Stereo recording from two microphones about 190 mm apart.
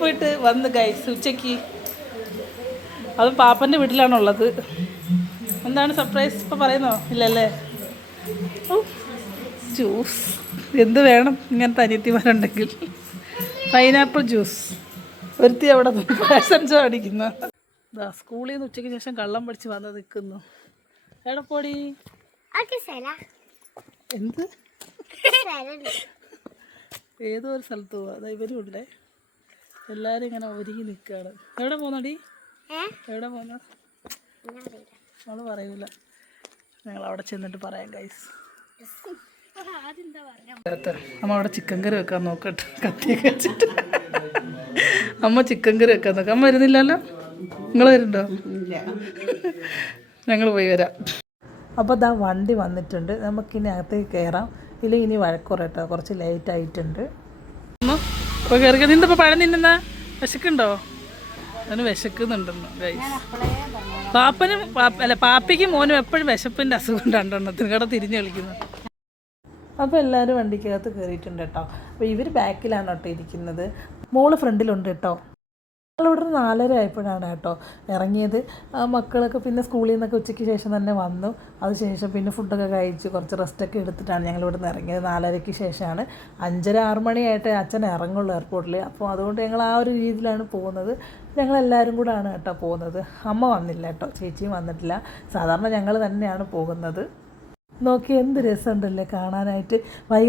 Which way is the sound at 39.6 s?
35° right (ahead or behind).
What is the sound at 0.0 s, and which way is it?
A woman's voice, centre (ahead or behind).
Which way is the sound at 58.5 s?
5° right (ahead or behind).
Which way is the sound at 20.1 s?
20° left (ahead or behind).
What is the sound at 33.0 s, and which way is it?
Speech, 30° left (ahead or behind).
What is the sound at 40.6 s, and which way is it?
Speech, centre (ahead or behind).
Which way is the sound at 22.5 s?
10° right (ahead or behind).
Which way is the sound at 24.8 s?
25° right (ahead or behind).